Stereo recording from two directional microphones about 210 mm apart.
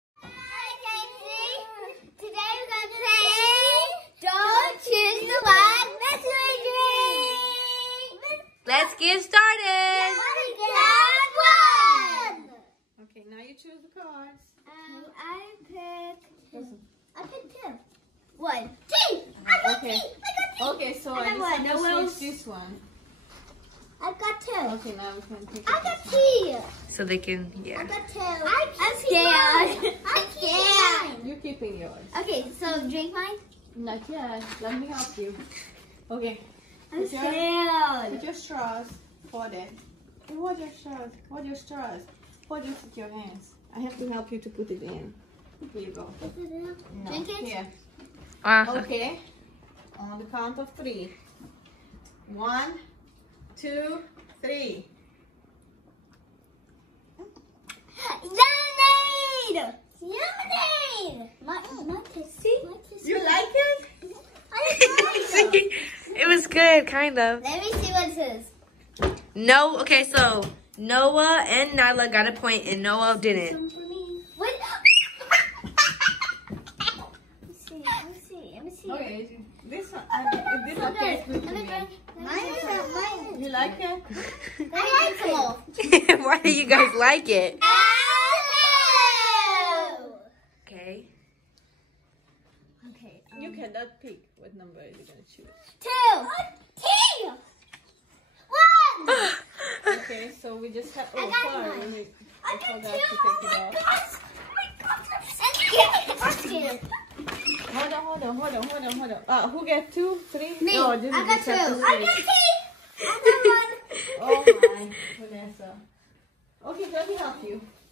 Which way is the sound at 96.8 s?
25° right (ahead or behind).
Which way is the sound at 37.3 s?
10° right (ahead or behind).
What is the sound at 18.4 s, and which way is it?
Dog, 10° right (ahead or behind).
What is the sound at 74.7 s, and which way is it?
Dog, centre (ahead or behind).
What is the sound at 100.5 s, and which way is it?
Speech, 30° right (ahead or behind).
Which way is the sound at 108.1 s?
35° right (ahead or behind).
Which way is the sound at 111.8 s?
5° right (ahead or behind).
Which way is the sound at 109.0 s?
50° right (ahead or behind).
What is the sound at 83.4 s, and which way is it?
A woman's voice, 15° left (ahead or behind).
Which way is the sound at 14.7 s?
10° right (ahead or behind).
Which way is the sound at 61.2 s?
25° right (ahead or behind).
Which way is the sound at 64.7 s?
5° right (ahead or behind).